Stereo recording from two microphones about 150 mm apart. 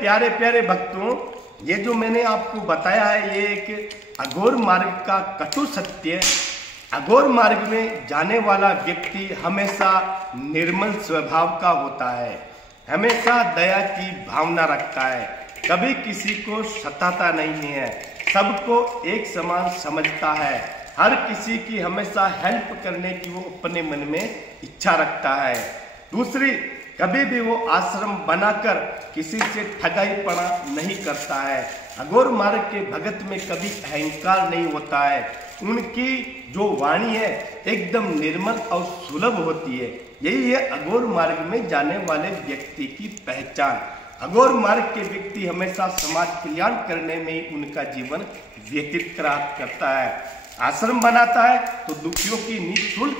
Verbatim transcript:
प्यारे प्यारे भक्तों, ये जो मैंने आपको बताया है ये एक अघोर मार्ग का कटु सत्य। अघोर मार्ग में जाने वाला व्यक्ति हमेशा निर्मल स्वभाव का होता है, हमेशा दया की भावना रखता है, कभी किसी को सताता नहीं है, सबको एक समान समझता है, हर किसी की हमेशा हेल्प करने की वो अपने मन में इच्छा रखता है। दूसरी, कभी भी वो आश्रम बनाकर किसी से ठगाईपना नहीं करता है। अघोर मार्ग के भगत में कभी अहंकार नहीं होता है, उनकी जो वाणी है एकदम निर्मल और सुलभ होती है। यही है अघोर मार्ग में जाने वाले व्यक्ति की पहचान। अघोर मार्ग के व्यक्ति हमेशा समाज कल्याण करने में ही उनका जीवन व्यतीत करता है। आश्रम बनाता है तो दुखियों की निःशुल्क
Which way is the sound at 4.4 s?
5° left (ahead or behind).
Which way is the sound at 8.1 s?
10° left (ahead or behind).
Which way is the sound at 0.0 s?
Centre (ahead or behind).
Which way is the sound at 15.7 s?
15° right (ahead or behind).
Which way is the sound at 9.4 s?
Centre (ahead or behind).